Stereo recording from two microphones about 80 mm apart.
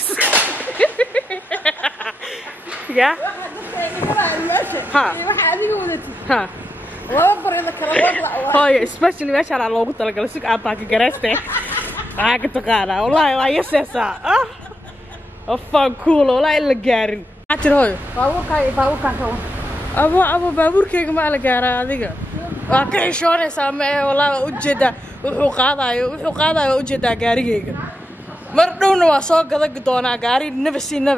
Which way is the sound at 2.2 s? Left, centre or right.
Centre.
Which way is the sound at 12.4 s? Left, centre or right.
Centre.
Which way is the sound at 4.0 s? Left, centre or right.
Left.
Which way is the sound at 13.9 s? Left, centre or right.
Centre.